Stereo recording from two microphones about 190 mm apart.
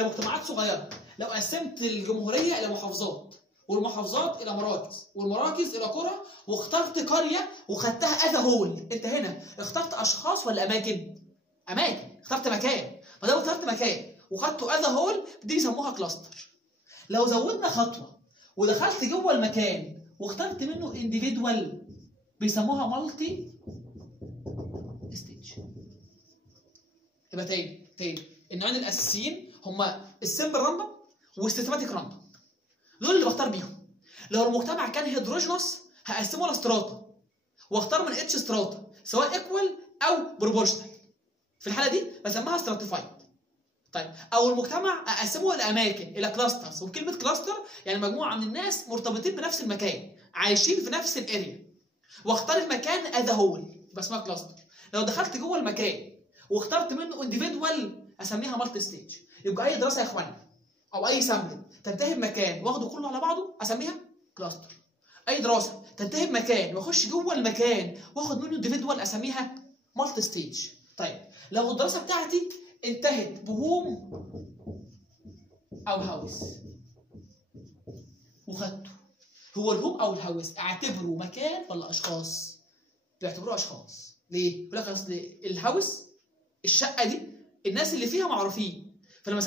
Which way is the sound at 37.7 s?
5° left (ahead or behind).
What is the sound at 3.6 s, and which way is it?
Speech, 30° left (ahead or behind).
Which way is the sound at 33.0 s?
5° left (ahead or behind).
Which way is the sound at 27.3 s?
20° left (ahead or behind).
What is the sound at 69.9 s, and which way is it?
A man's voice, 20° left (ahead or behind).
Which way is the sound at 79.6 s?
30° left (ahead or behind).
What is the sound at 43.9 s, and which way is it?
A man's voice, 5° left (ahead or behind).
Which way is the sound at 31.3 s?
5° left (ahead or behind).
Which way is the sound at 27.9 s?
30° left (ahead or behind).